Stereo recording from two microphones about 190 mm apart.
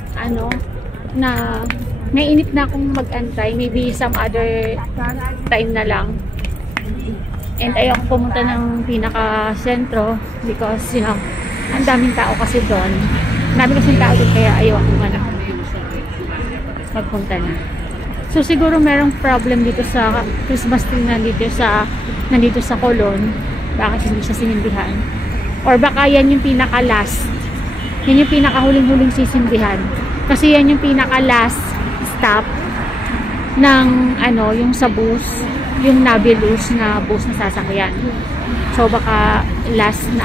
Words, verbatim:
ano, na naiinip na akong mag-antay. Maybe some other time na lang. And ayoko pumunta ng pinaka-sentro because, you know, ang daming tao kasi doon. Ang daming kasing tao doon, kaya ayoko ano, magpunta na. So, siguro merong problem dito sa Christmas tree nandito sa, nandito sa Colon. Bakit hindi siya sinindihan? Or baka yan yung pinaka-last. Yan yung pinaka-huling-huling sisindihan. Kasi yan yung pinaka-last stop ng, ano, yung sa bus. Yung Nabilus na bus na sasakyan. So, baka last na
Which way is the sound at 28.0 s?
5° left (ahead or behind).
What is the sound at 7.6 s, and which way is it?
A woman's voice, 10° left (ahead or behind).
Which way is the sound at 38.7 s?
Centre (ahead or behind).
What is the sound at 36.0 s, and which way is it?
A woman's voice, 5° left (ahead or behind).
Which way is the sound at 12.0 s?
60° left (ahead or behind).